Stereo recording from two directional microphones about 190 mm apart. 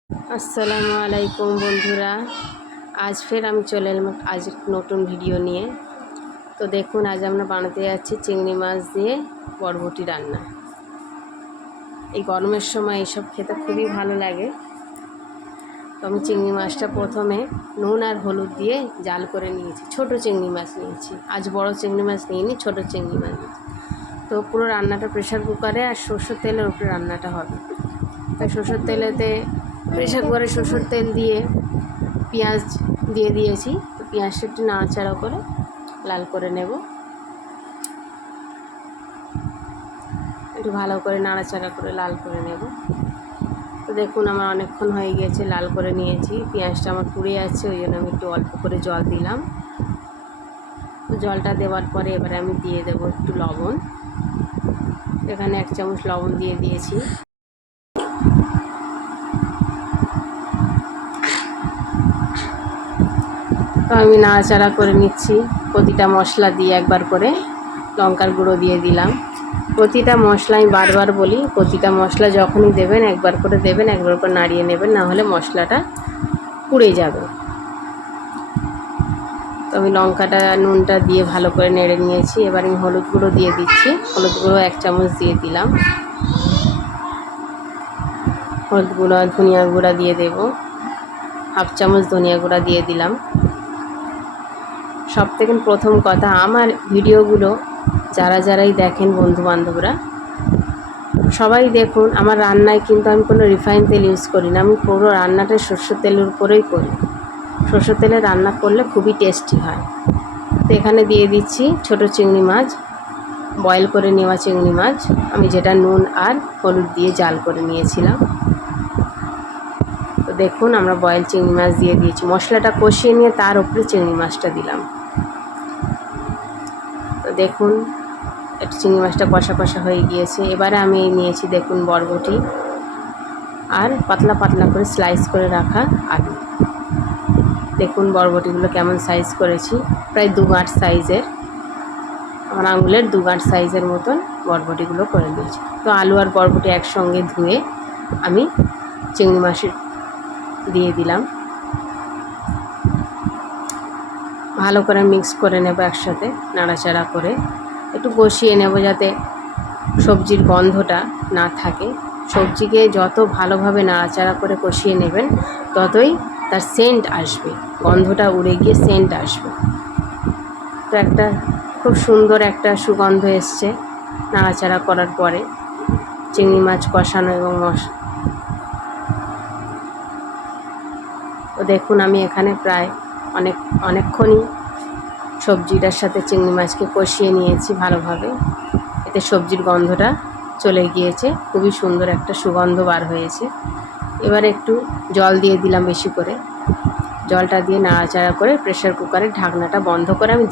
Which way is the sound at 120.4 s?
15° left (ahead or behind).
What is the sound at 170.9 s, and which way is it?
Speech, 15° left (ahead or behind).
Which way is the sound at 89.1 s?
20° left (ahead or behind).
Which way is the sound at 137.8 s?
20° left (ahead or behind).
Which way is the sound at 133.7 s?
20° left (ahead or behind).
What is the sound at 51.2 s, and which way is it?
Speech, 20° left (ahead or behind).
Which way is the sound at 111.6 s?
20° left (ahead or behind).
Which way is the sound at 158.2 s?
15° left (ahead or behind).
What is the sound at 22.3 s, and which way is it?
Speech, 25° left (ahead or behind).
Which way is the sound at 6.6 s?
25° left (ahead or behind).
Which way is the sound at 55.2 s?
20° left (ahead or behind).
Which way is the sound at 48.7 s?
15° left (ahead or behind).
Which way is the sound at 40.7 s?
20° left (ahead or behind).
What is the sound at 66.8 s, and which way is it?
Speech, 20° left (ahead or behind).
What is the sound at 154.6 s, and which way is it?
A woman's voice, 20° left (ahead or behind).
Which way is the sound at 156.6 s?
20° left (ahead or behind).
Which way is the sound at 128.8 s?
15° left (ahead or behind).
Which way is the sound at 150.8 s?
20° left (ahead or behind).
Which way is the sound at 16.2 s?
20° left (ahead or behind).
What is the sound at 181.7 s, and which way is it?
Speech, 15° left (ahead or behind).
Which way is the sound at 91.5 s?
20° left (ahead or behind).